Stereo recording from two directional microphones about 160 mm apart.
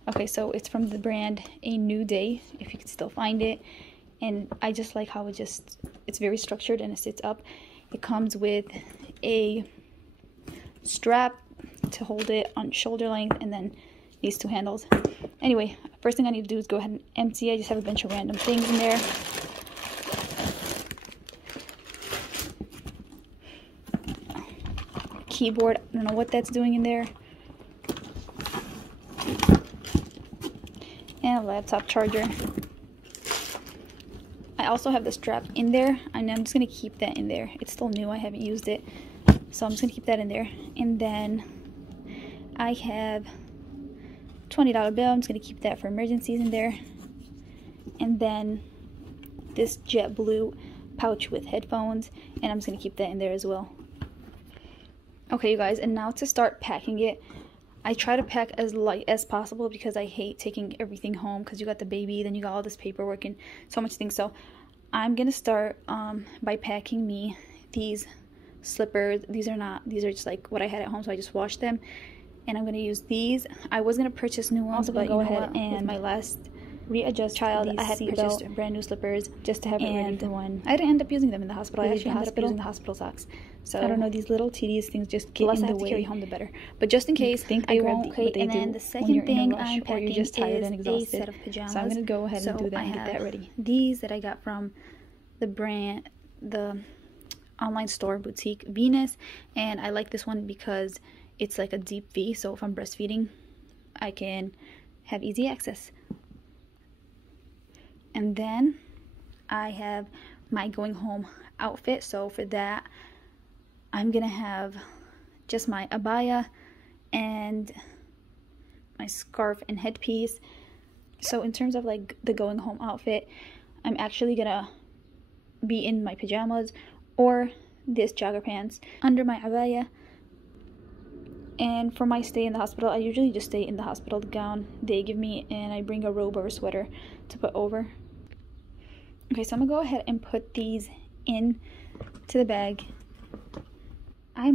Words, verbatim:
Okay, so it's from the brand A New Day, if you can still find it. And I just like how it just, it's very structured and it sits up. It comes with a strap to hold it on shoulder length, and then these two handles. Anyway, first thing I need to do is go ahead and empty. I just have a bunch of random things in there. Keyboard, I don't know what that's doing in there. And a laptop charger. I also have the strap in there, and I'm just going to keep that in there. It's still new, I haven't used it, so I'm just going to keep that in there. And then I have twenty dollar bill. I'm just going to keep that for emergencies in there. And then this JetBlue pouch with headphones, and I'm just going to keep that in there as well. Okay, you guys, and now to start packing it. I try to pack as light as possible because I hate taking everything home, because you got the baby, then you got all this paperwork and so much things. So I'm gonna start um, by packing me these slippers. These are not, these are just like what I had at home, so I just washed them. And I'm gonna use these. I was gonna purchase new ones, but go ahead and with my last readjust child, I had purchased brand new slippers just to have it ready for one. I didn't end up using them in the hospital. I actually ended up using the hospital socks. So I don't know, these little tedious things just get in the way. Carry home the better. But just in case, think I won't. Okay, and then the second thing I'm packing is a set of pajamas. So I'm gonna go ahead and do that and get that ready. These that I got from the brand, the online store boutique Venus, and I like this one because it's like a deep V. So if I'm breastfeeding, I can have easy access. And then I have my going home outfit. So for that, I'm gonna have just my abaya and my scarf and headpiece. So in terms of like the going home outfit, I'm actually gonna be in my pajamas or this jogger pants under my abaya. And for my stay in the hospital, I usually just stay in the hospital gown they give me, and I bring a robe or a sweater to put over. Okay, so I'm gonna go ahead and put these in to the bag.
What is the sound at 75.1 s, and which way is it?
A woman's voice, 10° right (ahead or behind).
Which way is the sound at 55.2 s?
5° left (ahead or behind).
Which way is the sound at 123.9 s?
5° left (ahead or behind).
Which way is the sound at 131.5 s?
Centre (ahead or behind).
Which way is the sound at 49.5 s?
5° left (ahead or behind).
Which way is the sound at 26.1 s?
Centre (ahead or behind).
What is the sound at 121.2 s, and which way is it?
A woman's voice, 5° right (ahead or behind).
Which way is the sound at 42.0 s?
5° left (ahead or behind).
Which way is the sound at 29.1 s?
20° left (ahead or behind).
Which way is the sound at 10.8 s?
5° left (ahead or behind).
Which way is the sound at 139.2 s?
5° left (ahead or behind).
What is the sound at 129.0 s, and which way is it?
A woman's voice, 5° right (ahead or behind).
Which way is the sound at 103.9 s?
5° left (ahead or behind).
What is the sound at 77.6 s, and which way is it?
A woman's voice, 15° right (ahead or behind).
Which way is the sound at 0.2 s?
Centre (ahead or behind).